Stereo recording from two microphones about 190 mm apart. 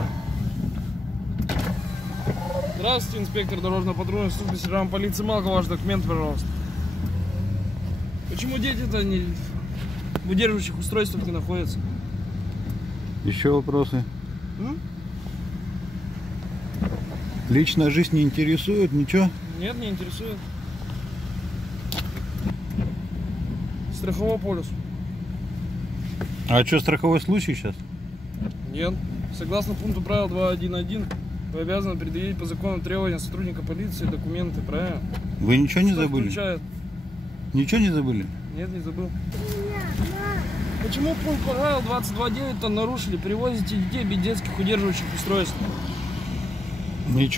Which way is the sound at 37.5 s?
65° right (ahead or behind).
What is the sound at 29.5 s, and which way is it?
Speech, centre (ahead or behind).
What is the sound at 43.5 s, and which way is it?
Speech, centre (ahead or behind).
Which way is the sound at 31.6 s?
15° right (ahead or behind).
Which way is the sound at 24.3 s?
15° right (ahead or behind).